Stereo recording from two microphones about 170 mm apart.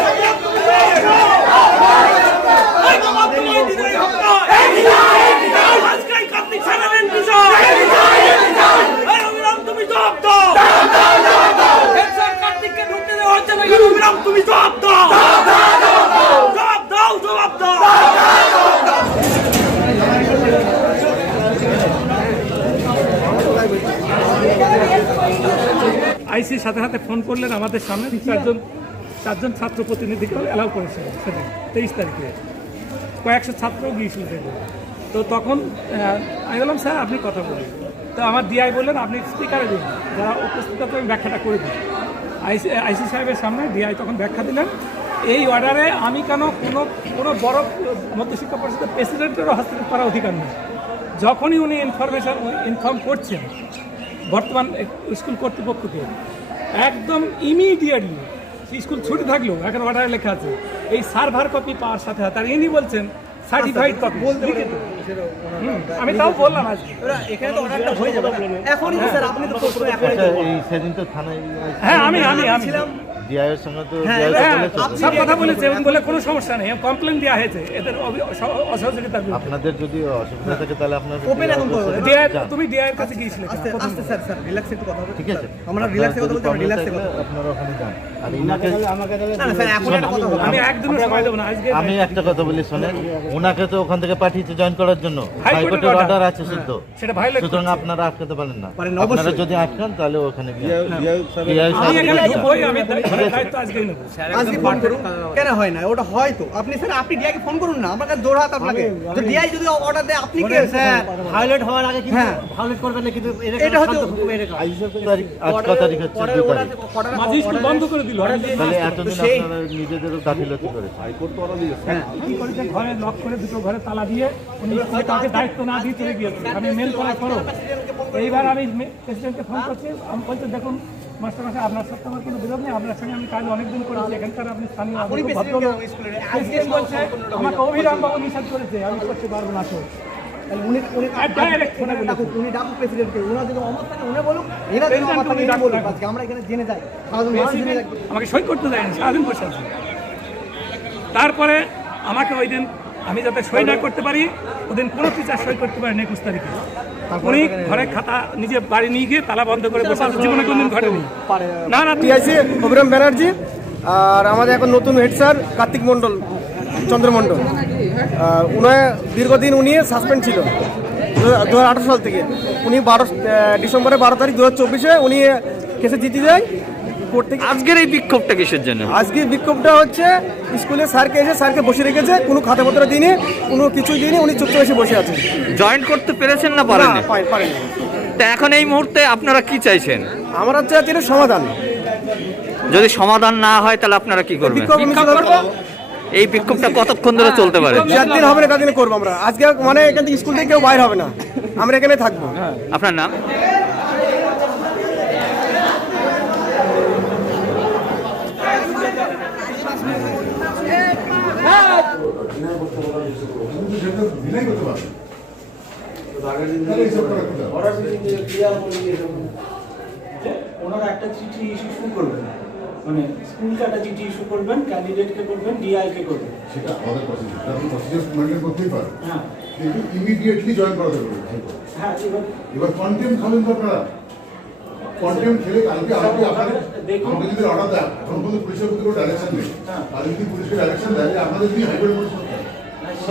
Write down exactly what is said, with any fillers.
তুমি জবাব দাও, জবাব দাও, জবাব দাও। আইসির সাথে সাথে ফোন করলেন আমাদের সামনে চারজন চারজন ছাত্র প্রতিনিধিকে অ্যালাউ করেছিল সেদিন তেইশ তারিখে কয়েকশো ছাত্র গিয়েছিল সেদিন। তো তখন আমি বললাম স্যার আপনি কথা বলুন। তো আমার ডিআই বললেন আপনি স্পিকারে দিন, যারা উপস্থিত আছে আমি ব্যাখ্যাটা করে দিই। আইসি আইসি সাহেবের সামনে ডিআই তখন ব্যাখ্যা দিলেন এই অর্ডারে আমি কেন কোনো কোনো বড় মধ্যশিক্ষা পরিষদের প্রেসিডেন্টেরও হস্তক্ষেপ করার অধিকার নেই। যখনই উনি ইনফরমেশান ইনফর্ম করছেন বর্তমান স্কুল কর্তৃপক্ষকে একদম ইমিডিয়েটলি স্কুল ছুটি থাকলেও এখন অর্ডারে লেখা আছে এই সার্ভার কপি পাওয়ার সাথে সাথে আর ইনি বলছেন সার্টিফাইড কপি লিখিত। আমি তাও বললাম আজকে এখানে তো অর্ডারটা হয়ে যাবে এখনই স্যার আপনি তো এই সেদিন তো থানায় হ্যাঁ আমি আমি আমি ছিলাম ডিআইএর সঙ্গে তো সব কথা বলেছে এবং বলে কোনো সমস্যা নেই কমপ্লেইন দেওয়া হয়েছে এদের অসহযোগিতার বিরুদ্ধে। আপনাদের যদি অসুবিধা থাকে তাহলে আপনারা ওপেন এখন ডিআই তুমি ডিআইয়ের কাছে গিয়েছিলে আস্তে স্যার স্যার রিল্যাক্সে একটু কথা বলতে ঠিক আছে আমরা রিল্যাক্সে কথা বলতে আমরা রিল্যাক্সে কথা আপনারা ওখানে যান আর ইনাকে আমাকে না স্যার এখন একটা কথা বলবো আমি একদিনও সময় দেব না আজকে আমি একটা কথা বলি শুনেন ওনাকে তো ওখান থেকে পাঠিয়েছে জয়েন করার জন্য হাইকোর্টের অর্ডার আছে শুদ্ধ সেটা ভাইলেট সুতরাং আপনারা আটকাতে পারেন না আপনারা যদি আটকান তাহলে ওখানে গিয়ে ডিআই সাহেব আমি দায়িত্ব আজকে নেব আজকে ফোন করুন কেন হয় না ওটা হয় তো আপনি স্যার আপনি ডিআই কে ফোন করুন না আমার কাছে জোড়হাত আপনাকে তো ডিআই যদি অর্ডার দেয় আপনি কি স্যার ভায়োলেট হওয়ার আগে কি ভায়োলেট করবেন না কিন্তু এটা হচ্ছে আইসি তারিখ আজ কত তারিখ হচ্ছে দুই তারিখ মাঝে স্কুল বন্ধ করে দিল তাহলে এতদিন আপনারা নিজেদেরও গাফিলতি করেছেন হাইকোর্ট তো অর্ডার দিয়েছে হ্যাঁ কি করেছে ঘরে লক করে দুটো ঘরে তালা দিয়ে উনি কাউকে দায়িত্ব না দিয়ে চলে গিয়েছে আমি মেল করা করো এইবার আমি প্রেসিডেন্টকে ফোন করছি আমি বলছি দেখুন মাস্টার মাস্টার আপনার সাথে আমার কোনো বিরোধ নেই আপনার সঙ্গে আমি কাজ অনেকদিন করেছি এখানকার আপনি স্থানীয় বলছে আমাকে অভিরাম বাবু নিষেধ করেছে আমি করতে পারবো না তো উনি উনি ডাইরেক্ট ফোনে বলুন উনি ডাকুন প্রেসিডেন্টকে ওনার যদি অমত থাকে উনি বলুন এরা যদি অমত থাকে এটা বলুন আজকে আমরা এখানে জেনে যাই আমাকে সই করতে দেয় না সারাদিন বসে আছে তারপরে আমাকে ওই দিন আমি যাতে সই না করতে পারি ওদিন কোনো টিচার সই করতে পারেন একুশ তারিখে উনি ঘরে খাতা নিজে বাড়ি নিয়ে গিয়ে তালা বন্ধ করে বসে জীবনে কোনদিন ঘটেনি না না টিআইসি অভিরাম ব্যানার্জি আর আমাদের এখন নতুন হেড স্যার কার্তিক মণ্ডল চন্দ্রমণ্ডল উনি দীর্ঘদিন উনি সাসপেন্ড ছিল দু হাজার আঠারো সাল থেকে উনি বারো ডিসেম্বরের বারো তারিখ দু হাজার চব্বিশে উনি কেসে জিতে যায় কোর্ট থেকে। আজকের এই বিক্ষোভটা কিসের জন্য? আজকের বিক্ষোভটা হচ্ছে স্কুলে স্যারকে এসে স্যারকে বসে রেখেছে কোনো খাতাপত্র দিনে কোনো কিছুই দিনে উনি চুপচাপ এসে বসে আছেন। জয়েন করতে পেরেছেন না পারেন? না পারেন। তা এখন এই মুহূর্তে আপনারা কি চাইছেন? আমরা চাইছি সমাধান। যদি সমাধান না হয় তাহলে আপনারা কি করবেন? এই বিক্ষোভটা কতক্ষণ ধরে চলতে পারে? চার দিন হবে না তার দিনে করবো আমরা। আজকে মানে এখান থেকে স্কুল থেকে কেউ বাইরে হবে না, আমরা এখানে থাকবো। আপনার নাম? ওনারা একটা চিঠি ইস্যু করবেন, মানে স্কুলকে একটা চিঠি ইস্যু করবেন, ক্যান্ডিডেটকে করবেন, ডিআইকে করবেন। সেটা আমাদের প্রসিডিউর, আপনি প্রসিডিউর মেইনটেইন করতেই পারেন। হ্যাঁ, কিন্তু ইমিডিয়েটলি জয়েন করাতে হবে। হ্যাঁ, এবার এবার কন্টেম্প খাবেন তো আপনারা। কন্টেম্প খেলে কালকে আজকে আপনাদের দেখুন, আমাদের যদি অর্ডার দেয়, এখন পর্যন্ত পুলিশের প্রতি কোনো ডাইরেকশন নেই। হ্যাঁ, কালকে পুলিশের ডাইরেকশন দেয় আপনাদের কি হাইকোর্টে নোটিশ করতে হবে।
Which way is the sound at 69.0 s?
15° left (ahead or behind).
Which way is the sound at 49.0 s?
15° left (ahead or behind).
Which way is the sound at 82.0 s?
15° left (ahead or behind).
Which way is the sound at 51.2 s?
15° left (ahead or behind).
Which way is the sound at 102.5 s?
20° left (ahead or behind).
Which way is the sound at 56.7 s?
25° left (ahead or behind).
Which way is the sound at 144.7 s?
15° left (ahead or behind).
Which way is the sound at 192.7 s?
10° left (ahead or behind).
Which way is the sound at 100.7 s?
25° right (ahead or behind).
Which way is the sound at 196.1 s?
10° left (ahead or behind).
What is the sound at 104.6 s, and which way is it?
A man's voice, 10° left (ahead or behind).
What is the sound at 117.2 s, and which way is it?
A man's voice, 30° left (ahead or behind).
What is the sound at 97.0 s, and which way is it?
Speech, 15° left (ahead or behind).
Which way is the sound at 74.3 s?
15° left (ahead or behind).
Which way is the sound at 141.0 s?
10° left (ahead or behind).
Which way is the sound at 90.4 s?
15° left (ahead or behind).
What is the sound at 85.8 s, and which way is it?
Speech, centre (ahead or behind).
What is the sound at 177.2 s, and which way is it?
A man's voice, 10° left (ahead or behind).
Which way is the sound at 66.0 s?
15° left (ahead or behind).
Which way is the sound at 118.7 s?
Centre (ahead or behind).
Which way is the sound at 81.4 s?
Centre (ahead or behind).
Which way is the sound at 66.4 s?
15° left (ahead or behind).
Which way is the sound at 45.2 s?
20° left (ahead or behind).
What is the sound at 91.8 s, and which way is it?
A man's voice, centre (ahead or behind).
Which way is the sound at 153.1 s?
5° left (ahead or behind).